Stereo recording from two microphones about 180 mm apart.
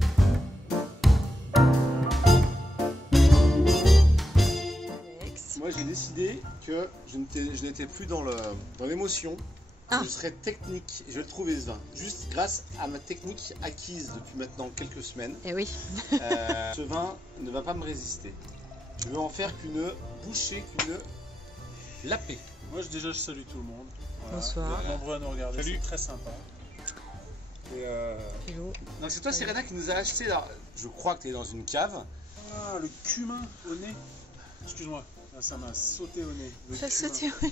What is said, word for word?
Moi j'ai décidé que je n'étais plus dans l'émotion, ah. je serais technique et je vais le trouver ce vin. Juste grâce à ma technique acquise depuis maintenant quelques semaines. Et oui. euh, ce vin ne va pas me résister. Je veux en faire qu'une bouchée, qu'une lapée. Moi déjà je salue tout le monde. Voilà. Bonsoir. Vous êtes nombreux à nous regarder, c'est très sympa. Et euh... Donc c'est toi Serena qui nous a acheté là. Je crois que tu es dans une cave. Ah le cumin au nez. Excuse-moi. Ça m'a sauté au nez. Ça sauté au nez.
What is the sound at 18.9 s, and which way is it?
Speech, 20° right (ahead or behind).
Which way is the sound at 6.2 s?
20° right (ahead or behind).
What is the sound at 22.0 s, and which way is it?
Speech, 30° right (ahead or behind).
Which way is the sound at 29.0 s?
70° right (ahead or behind).